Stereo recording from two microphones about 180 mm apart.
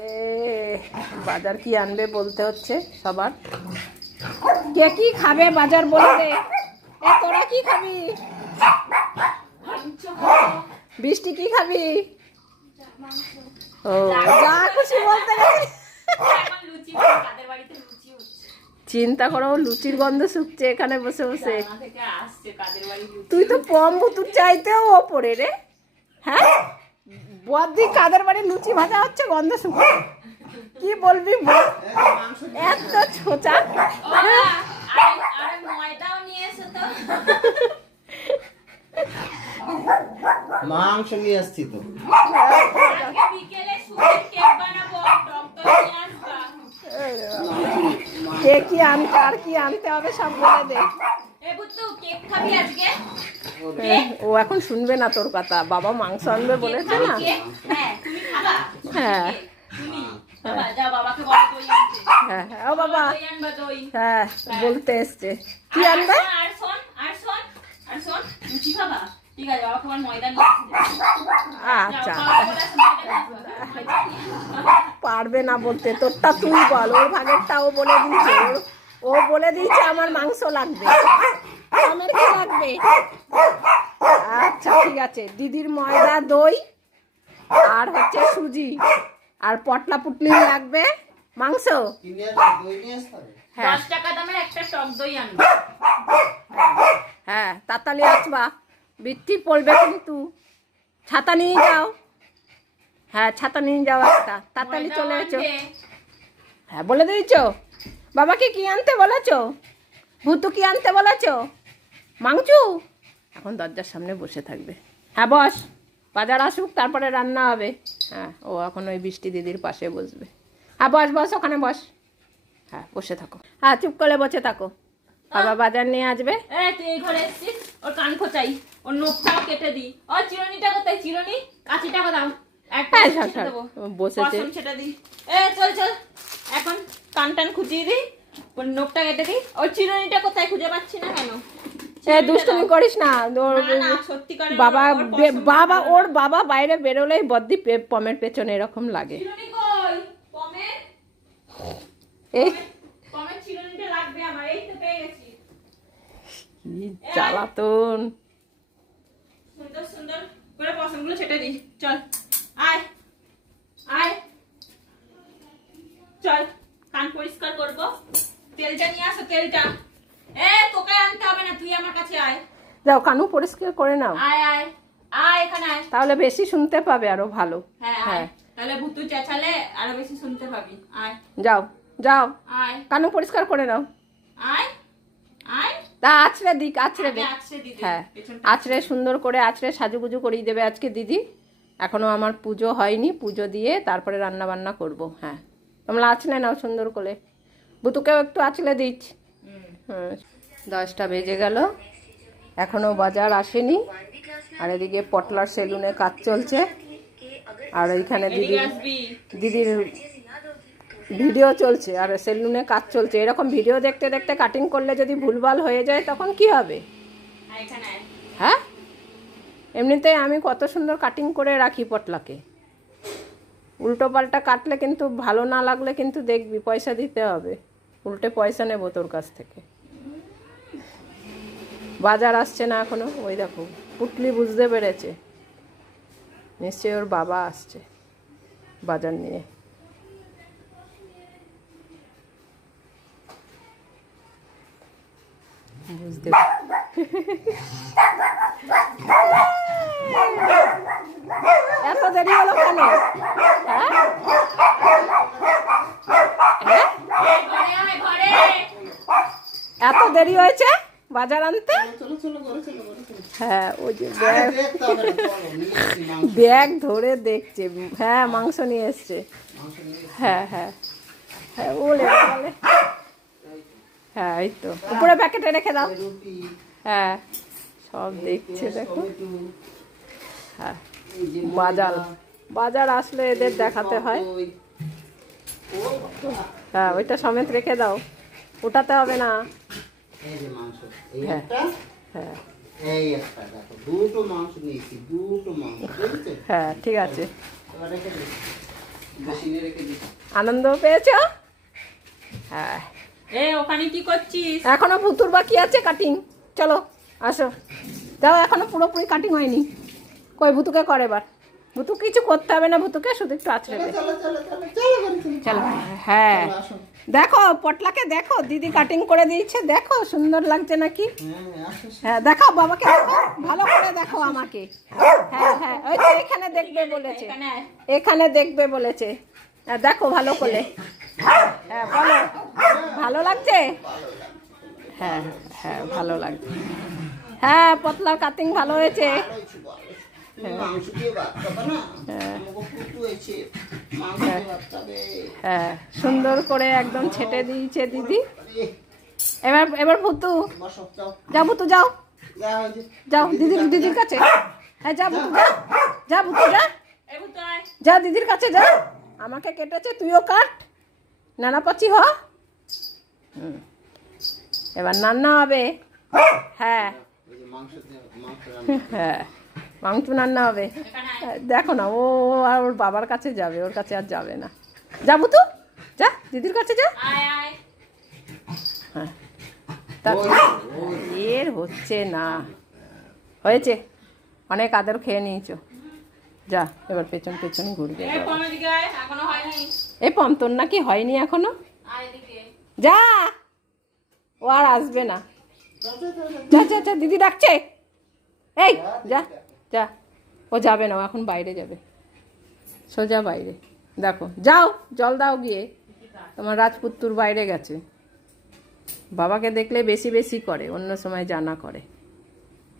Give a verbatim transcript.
বাজার কি আনবে বলতে হচ্ছে সবার। কে কি খাবে বাজার বলতে? এ তোরা কি খাবি? বৃষ্টি কি খাবি? ও যা খুশি বলতে গেছে। চিন্তা করো, লুচির গন্ধ শুকছে এখানে বসে বসে। তুই তো পম্বু, তোর চাইতেও ওপরে রে। হ্যাঁ বদ্দি কাদের বাড়ি লুচি ভাজা হচ্ছে, গন্ধ শুকছে। কি বলবি এত ছোচা। মাংস নিয়ে আসছি তো। কে কি আনতে আর কি আনতে হবে সব বলে দে। ও এখন শুনবে না তোর কথা, বাবা মাংস আনবে বলেছে না। হ্যাঁ হ্যাঁ হ্যাঁ ও বাবা হ্যাঁ বলতে এসছে কি আনবে। আচ্ছা পারবে না বলতে, তোরটা তুই বল, ওর ভাগেরটা ও বলে দিচ্ছে। ও বলে দিচ্ছে আমার মাংস লাগবে, আমার কি লাগবে। আচ্ছা ঠিক আছে, দিদির ময়দা দই আর হচ্ছে সুজি আর পটলা পুটলি লাগবে মাংস। হ্যাঁ হ্যাঁ তাড়াতাড়ি আসবা, বৃষ্টি পড়বে কিন্তু। ছাতা নিয়ে যাও। হ্যাঁ ছাতা নিয়ে যাও একটা, তাড়াতাড়ি চলে এসো। হ্যাঁ বলে দিয়েছ বাবাকে কি আনতে বলেছো? ভুতু কি আনতে বলেছো? মাংস। এখন দরজার সামনে বসে থাকবে। হ্যাঁ বস, বাজার আসুক তারপরে রান্না হবে। হ্যাঁ ও এখন ওই বৃষ্টি দিদির পাশে বসবে। হ্যাঁ বস বস ওখানে বস। হ্যাঁ বসে থাকো। হ্যাঁ চুপ করে বসে থাকো, বাবা বাজার নিয়ে আসবে। তুই এই ঘরে এসছিস, ওর কান খোঁচাই, ওর নখটাও কেটে দি। ও চিরুনিটা কোথায়? চিরুনি কাঁচিটা কোথাও? একটা দেবো বসেছে সেটা দি। এ চল চল এখন কান টান খুঁচিয়ে দি, ওর নখটা কেটে দি। ওর চিরুনিটা কোথায় খুঁজে পাচ্ছি না কেন? সে দুষ্টুমি করিস না। বাবা বাবা ওর বাবা বাইরে বেরোলেই বদ্দি পমের পেছনে এরকম লাগে। জ্বালাতন। সুন্দর সুন্দর করে পছন্দগুলো ছেটে দি। চল আয় আয় চল, কান পরিষ্কার করবো। তেলটা নিয়ে আসো, তেলটা। এ তোকে আনতে হবে না, তুই আমার কাছে আয়। যাও কানু পরিষ্কার করে নাও। আয় আয় আয় এখানে আয়, তাহলে বেশি শুনতে পাবে আরো ভালো। হ্যাঁ হ্যাঁ তাহলে ভুতু চেঁচালে আরো বেশি শুনতে পাবি। আয় যাও যাও আয়, কানু পরিষ্কার করে নাও। আয় আয় তা আছড়ে দিক, আছড়ে দিক। হ্যাঁ আছড়ে সুন্দর করে আছড়ে সাজুগুজু করিয়ে দেবে আজকে দিদি। এখনো আমার পুজো হয়নি, পুজো দিয়ে তারপরে রান্না বান্না করবো। হ্যাঁ তোমরা আছড়ে নাও সুন্দর করে। ভুতুকেও একটু আছড়ে দিচ্ছি। হুম দশটা বেজে গেল, এখনো বাজার আসেনি। আর এদিকে পটলার সেলুনে কাজ চলছে। আর এইখানে দিদি দিদির ভিডিও চলছে আর সেলুনে কাজ চলছে। এরকম ভিডিও দেখতে দেখতে কাটিং করলে যদি ভুলভাল হয়ে যায় তখন কি হবে? হ্যাঁ এমনিতে আমি কত সুন্দর কাটিং করে রাখি পটলাকে। উল্টো পাল্টা কাটলে কিন্তু ভালো না লাগলে কিন্তু দেখবি পয়সা দিতে হবে, উল্টে পয়সা নেব তোর কাছ থেকে। বাজার আসছে না এখনো, ওই দেখো পুটলি বুঝতে পেরেছে নিশ্চয়ই ওর বাবা আসছে বাজার নিয়ে। বুঝতে এত দেরি হলো কেন? এত দেরি হয়েছে বাজার আনতে? হ্যাঁ ওই যে ব্যাগ ব্যাগ ধরে দেখছে। হ্যাঁ মাংস নিয়ে এসছে। হ্যাঁ হ্যাঁ হ্যাঁ বলে বলে হ্যাঁ এই তো উপরে প্যাকেটে রেখে দাও। হ্যাঁ সব দেখছে দেখো। হ্যাঁ বাজার বাজার আসলে এদের দেখাতে হয়। হ্যাঁ ওইটা সমেত রেখে দাও, ওটাতে হবে না। হ্যাঁ হ্যাঁ হ্যাঁ ঠিক আছে। আনন্দ পেয়েছ? হ্যাঁ ওখানে কি করছিস? এখনো পুতুর বাকি আছে কাটিং। চলো আসো, দাও এখনো পুরোপুরি কাটিং হয়নি। কই ভুতুকে করে এবার? ভুতু কিছু করতে হবে না, ভুতুকে শুধু একটু আছড়ে দে। চলো হ্যাঁ দেখো পটলাকে দেখো, দিদি কাটিং করে দিয়েছে, দেখো সুন্দর লাগছে নাকি? হ্যাঁ দেখাও বাবাকে, দেখো ভালো করে দেখো আমাকে। হ্যাঁ হ্যাঁ ওই তো এখানে দেখবে বলেছে, এখানে দেখবে বলেছে। দেখো ভালো করে। হ্যাঁ বলো ভালো লাগছে? হ্যাঁ হ্যাঁ ভালো লাগছে। হ্যাঁ পতলার কাটিং ভালো হয়েছে। হ্যাঁ সুন্দর করে একদম ছেটে দিয়েছে দিদি। এবার এবার ভুতু যাও, ভুতু যাও যাও দিদির দিদির কাছে। হ্যাঁ যা ভুতু যা, যা ভুতু যা, যা দিদির কাছে যা। আমাকে কেটেছে তুইও কাট, নানাপাচি হ। হুম এবার রান্না হবে। হ্যাঁ হ্যাঁ মাংস রান্না হবে। দেখো না ও আর ওর বাবার কাছে যাবে, ওর কাছে আর যাবে না। যাবো তো যা দিদির কাছে যা। হ্যাঁ এর হচ্ছে না, হয়েছে অনেক আদর খেয়ে নিয়েছ। যা এবার পেছন পেছন ঘুরবে। এই পম তোর নাকি হয়নি এখনো? যা ও আর আসবে না। যা যা যা দিদি ডাকছে। এই যা যা, ও যাবে না, ও এখন বাইরে যাবে, সোজা বাইরে। দেখো যাও জল দাও গিয়ে, তোমার রাজপুত্তুর বাইরে গেছে। বাবাকে দেখলে বেশি বেশি করে, অন্য সময় জানা করে।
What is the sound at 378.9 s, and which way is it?
A woman's voice, 15° left (ahead or behind).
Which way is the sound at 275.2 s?
10° left (ahead or behind).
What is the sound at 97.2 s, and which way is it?
Speech, 10° left (ahead or behind).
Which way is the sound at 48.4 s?
20° left (ahead or behind).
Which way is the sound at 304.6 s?
10° left (ahead or behind).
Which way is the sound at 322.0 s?
15° left (ahead or behind).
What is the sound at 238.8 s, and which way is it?
A woman's voice, 10° left (ahead or behind).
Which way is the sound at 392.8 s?
30° left (ahead or behind).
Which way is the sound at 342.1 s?
5° left (ahead or behind).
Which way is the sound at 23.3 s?
15° left (ahead or behind).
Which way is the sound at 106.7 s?
15° left (ahead or behind).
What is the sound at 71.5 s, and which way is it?
Speech, 10° left (ahead or behind).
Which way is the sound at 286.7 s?
15° left (ahead or behind).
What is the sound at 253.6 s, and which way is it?
Dog, 5° left (ahead or behind).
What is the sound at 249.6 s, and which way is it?
Dog, 5° left (ahead or behind).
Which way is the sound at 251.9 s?
10° left (ahead or behind).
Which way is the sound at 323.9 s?
25° left (ahead or behind).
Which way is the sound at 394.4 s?
30° left (ahead or behind).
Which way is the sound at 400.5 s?
35° left (ahead or behind).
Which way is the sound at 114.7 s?
10° left (ahead or behind).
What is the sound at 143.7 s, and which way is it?
Speech, 20° left (ahead or behind).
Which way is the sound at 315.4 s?
25° left (ahead or behind).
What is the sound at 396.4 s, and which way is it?
A woman's voice, 25° left (ahead or behind).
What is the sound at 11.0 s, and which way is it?
Speech, 20° left (ahead or behind).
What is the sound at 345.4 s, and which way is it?
Speech, 5° left (ahead or behind).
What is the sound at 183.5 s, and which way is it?
Speech, 5° left (ahead or behind).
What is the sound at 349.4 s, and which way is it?
Speech, 10° left (ahead or behind).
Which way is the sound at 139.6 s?
5° right (ahead or behind).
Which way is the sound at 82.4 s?
30° left (ahead or behind).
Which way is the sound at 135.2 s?
20° right (ahead or behind).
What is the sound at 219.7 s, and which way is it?
A woman's voice, 15° left (ahead or behind).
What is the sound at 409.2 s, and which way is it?
Speech, 15° left (ahead or behind).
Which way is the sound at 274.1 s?
10° left (ahead or behind).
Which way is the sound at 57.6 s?
15° left (ahead or behind).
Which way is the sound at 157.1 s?
Centre (ahead or behind).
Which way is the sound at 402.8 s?
25° left (ahead or behind).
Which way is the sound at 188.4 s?
5° left (ahead or behind).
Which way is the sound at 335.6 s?
10° left (ahead or behind).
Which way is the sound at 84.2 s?
20° left (ahead or behind).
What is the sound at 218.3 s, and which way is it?
Speech, 10° left (ahead or behind).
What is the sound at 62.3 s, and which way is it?
Speech, 15° left (ahead or behind).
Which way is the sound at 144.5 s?
10° left (ahead or behind).